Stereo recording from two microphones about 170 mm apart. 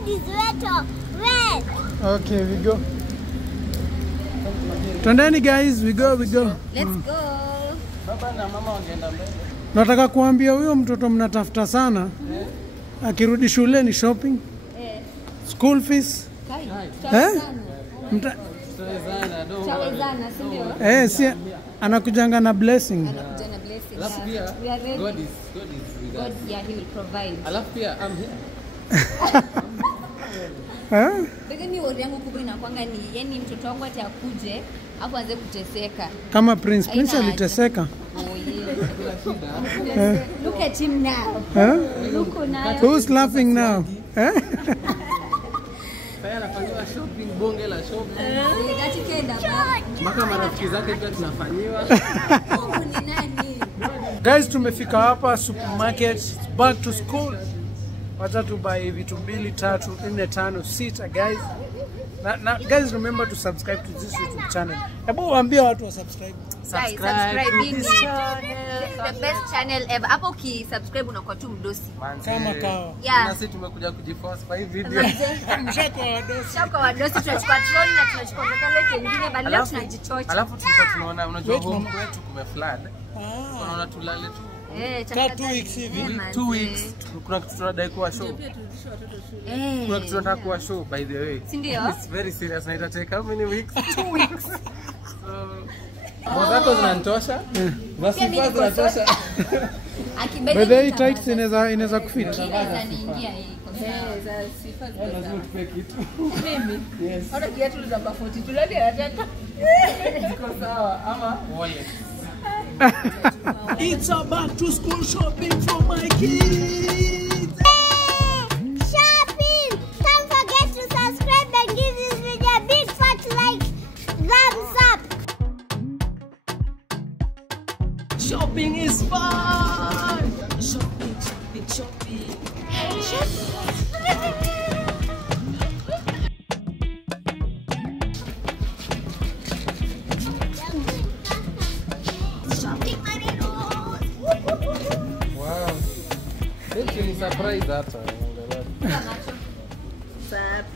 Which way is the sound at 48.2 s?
90° left.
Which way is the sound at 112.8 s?
5° left (ahead or behind).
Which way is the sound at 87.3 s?
15° left (ahead or behind).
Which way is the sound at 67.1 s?
10° left (ahead or behind).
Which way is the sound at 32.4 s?
10° left (ahead or behind).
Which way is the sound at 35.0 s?
Centre (ahead or behind).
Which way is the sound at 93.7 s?
60° left (ahead or behind).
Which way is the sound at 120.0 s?
5° left (ahead or behind).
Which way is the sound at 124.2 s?
15° left (ahead or behind).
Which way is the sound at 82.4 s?
20° left (ahead or behind).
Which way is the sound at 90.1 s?
20° left (ahead or behind).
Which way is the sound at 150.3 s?
90° left.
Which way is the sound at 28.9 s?
20° left (ahead or behind).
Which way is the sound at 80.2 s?
15° left (ahead or behind).